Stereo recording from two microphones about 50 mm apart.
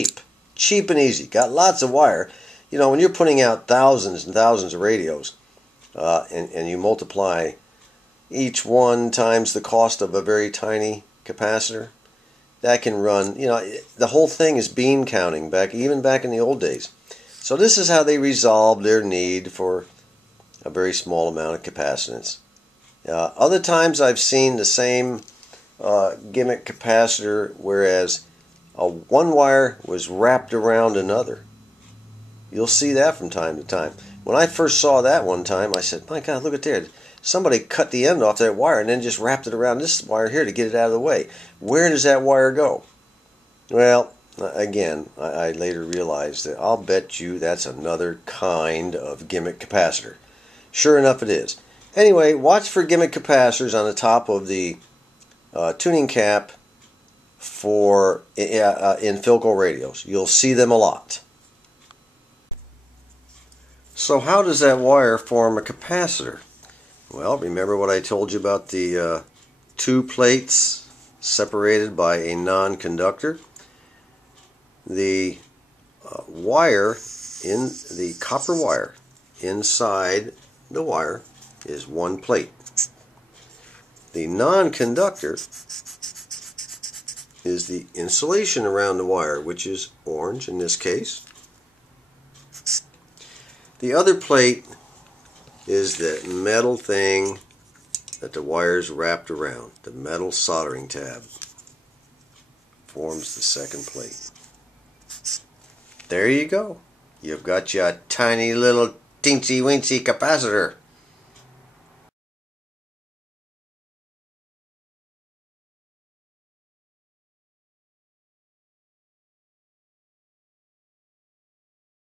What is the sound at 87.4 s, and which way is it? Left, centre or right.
Speech, centre.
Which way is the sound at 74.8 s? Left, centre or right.
Centre.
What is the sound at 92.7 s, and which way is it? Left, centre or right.
Writing, centre.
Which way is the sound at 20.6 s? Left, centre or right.
Centre.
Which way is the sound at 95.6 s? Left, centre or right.
Centre.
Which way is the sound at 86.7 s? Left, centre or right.
Centre.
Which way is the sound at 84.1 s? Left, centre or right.
Centre.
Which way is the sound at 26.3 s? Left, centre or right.
Centre.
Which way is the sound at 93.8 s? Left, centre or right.
Centre.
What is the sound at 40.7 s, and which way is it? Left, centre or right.
Speech, centre.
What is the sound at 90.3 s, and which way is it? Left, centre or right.
Speech, centre.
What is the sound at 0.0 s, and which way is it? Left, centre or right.
Speech, centre.